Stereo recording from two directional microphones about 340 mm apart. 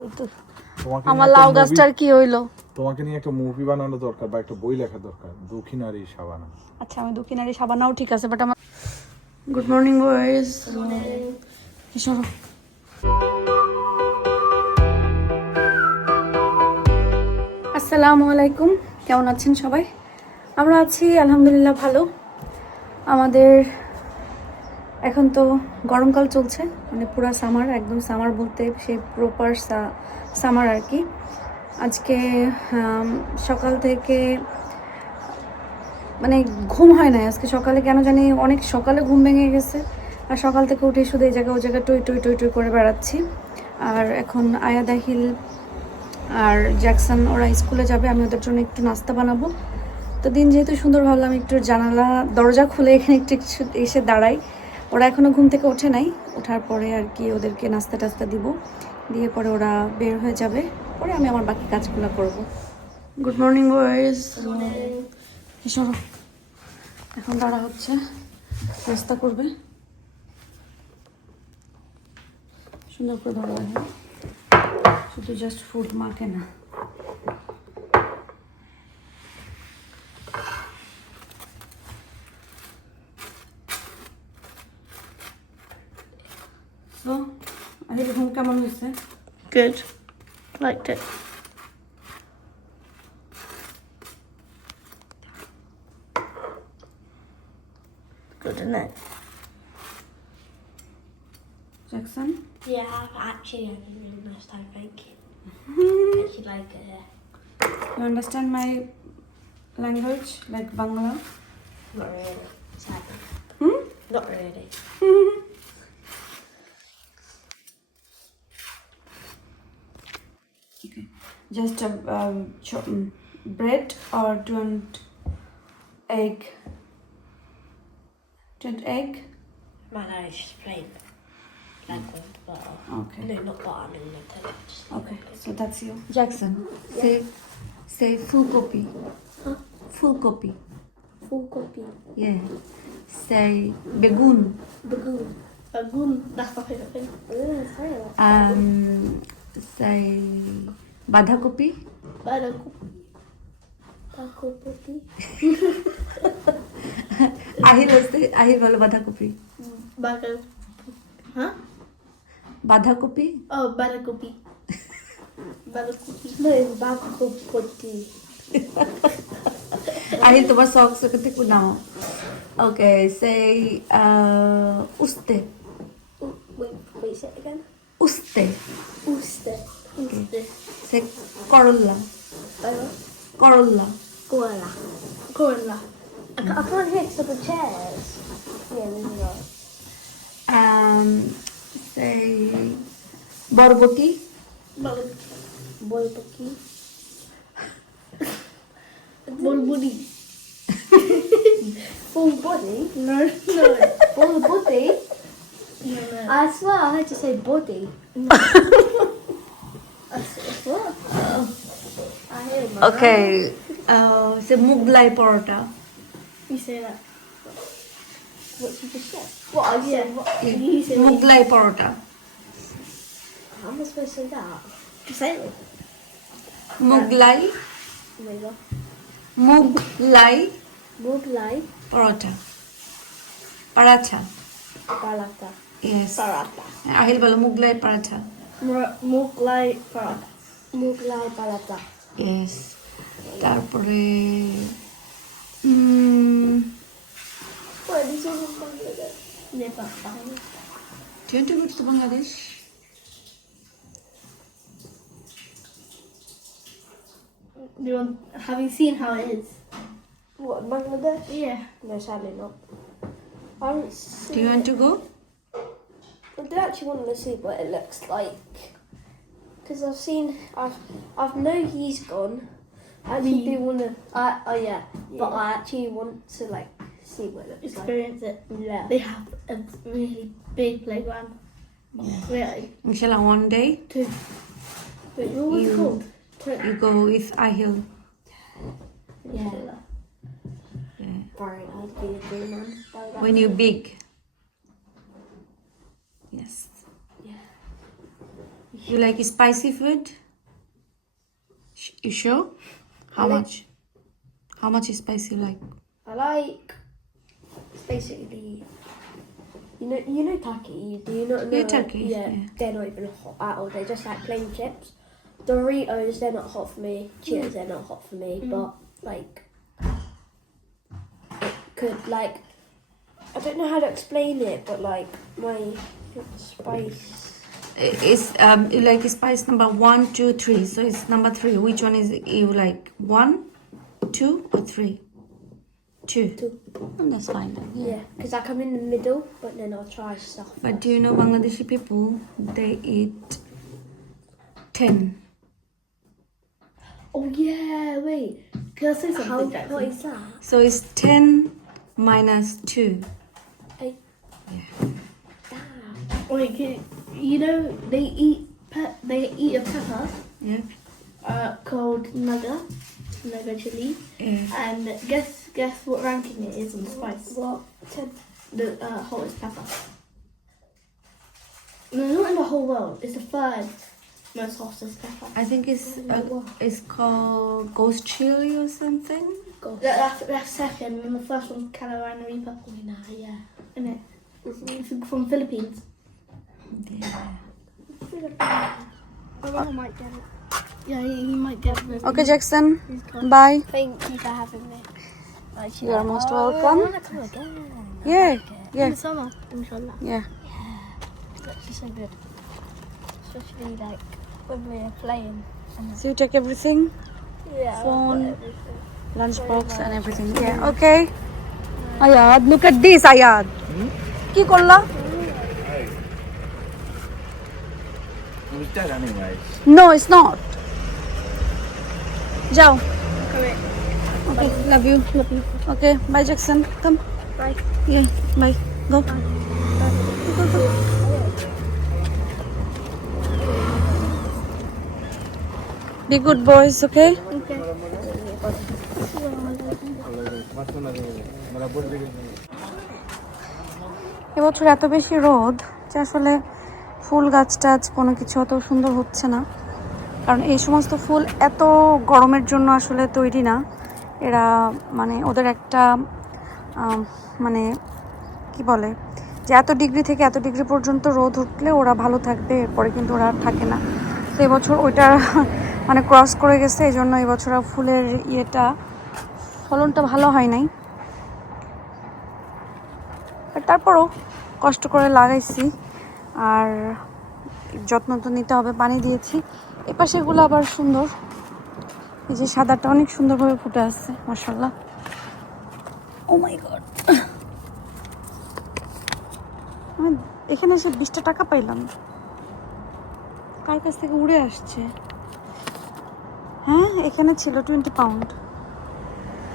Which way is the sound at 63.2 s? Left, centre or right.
Centre.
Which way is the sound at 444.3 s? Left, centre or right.
Centre.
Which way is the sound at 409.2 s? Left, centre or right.
Centre.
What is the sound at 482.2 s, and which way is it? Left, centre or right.
Speech, centre.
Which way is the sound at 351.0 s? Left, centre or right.
Right.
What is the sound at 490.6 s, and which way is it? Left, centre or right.
Speech, centre.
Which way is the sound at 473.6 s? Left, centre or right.
Centre.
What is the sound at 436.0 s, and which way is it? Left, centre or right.
A woman's voice, centre.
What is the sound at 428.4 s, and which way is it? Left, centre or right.
Speech, centre.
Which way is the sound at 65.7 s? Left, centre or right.
Centre.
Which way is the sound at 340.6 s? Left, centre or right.
Right.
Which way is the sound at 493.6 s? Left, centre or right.
Centre.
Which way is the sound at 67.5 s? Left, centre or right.
Centre.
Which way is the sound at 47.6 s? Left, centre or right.
Centre.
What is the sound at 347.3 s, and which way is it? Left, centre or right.
A child's voice, centre.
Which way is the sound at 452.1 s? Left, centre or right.
Centre.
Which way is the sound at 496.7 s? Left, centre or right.
Centre.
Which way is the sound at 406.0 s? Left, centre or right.
Centre.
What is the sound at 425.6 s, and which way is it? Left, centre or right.
Speech, centre.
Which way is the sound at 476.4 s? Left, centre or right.
Centre.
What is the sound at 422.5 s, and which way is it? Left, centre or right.
Speech, centre.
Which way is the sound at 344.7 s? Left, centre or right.
Right.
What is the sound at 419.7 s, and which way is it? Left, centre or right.
Speech, centre.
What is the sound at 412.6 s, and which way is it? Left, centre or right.
Speech, centre.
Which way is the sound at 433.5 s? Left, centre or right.
Centre.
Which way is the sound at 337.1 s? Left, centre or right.
Centre.